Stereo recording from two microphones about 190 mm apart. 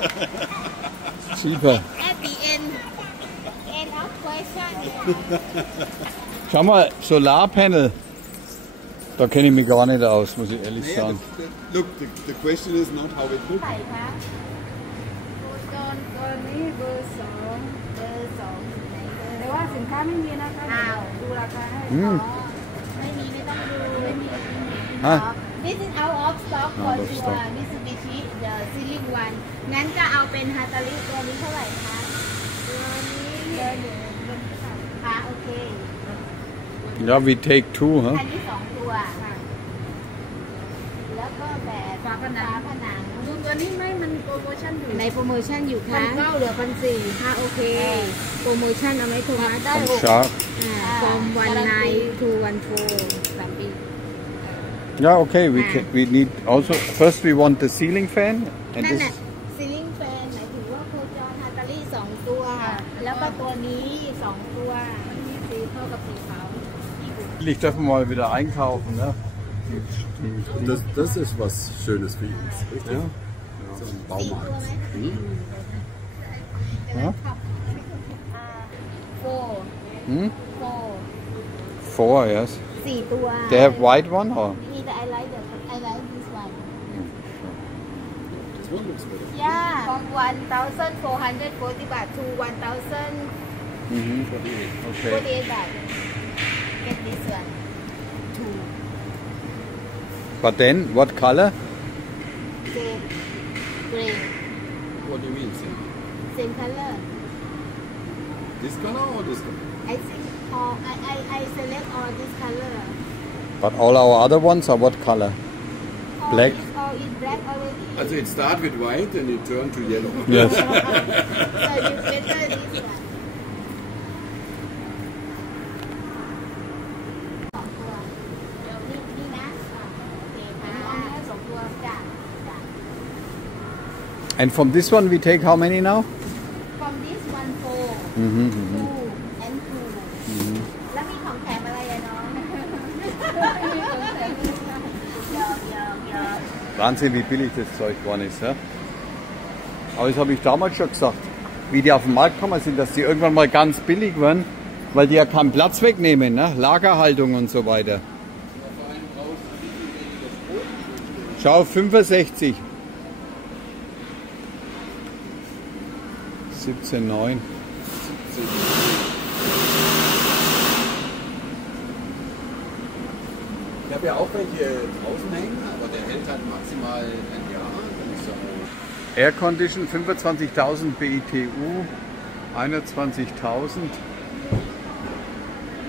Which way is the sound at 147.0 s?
15° left (ahead or behind).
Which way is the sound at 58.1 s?
5° right (ahead or behind).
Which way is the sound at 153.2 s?
Centre (ahead or behind).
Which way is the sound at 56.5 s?
5° left (ahead or behind).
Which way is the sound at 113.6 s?
25° left (ahead or behind).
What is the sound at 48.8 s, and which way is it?
Music, 55° right (ahead or behind).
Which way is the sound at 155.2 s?
35° right (ahead or behind).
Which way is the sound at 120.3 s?
30° left (ahead or behind).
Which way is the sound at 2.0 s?
60° left (ahead or behind).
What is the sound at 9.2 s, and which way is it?
A man's voice, 40° right (ahead or behind).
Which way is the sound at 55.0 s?
25° left (ahead or behind).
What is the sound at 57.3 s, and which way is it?
Speech, 25° left (ahead or behind).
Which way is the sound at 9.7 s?
20° right (ahead or behind).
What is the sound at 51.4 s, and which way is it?
Music, 60° right (ahead or behind).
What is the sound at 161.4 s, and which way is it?
Speech, 45° right (ahead or behind).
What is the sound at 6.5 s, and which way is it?
A man's voice, 45° right (ahead or behind).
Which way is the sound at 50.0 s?
20° left (ahead or behind).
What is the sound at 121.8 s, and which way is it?
Speech, 85° left.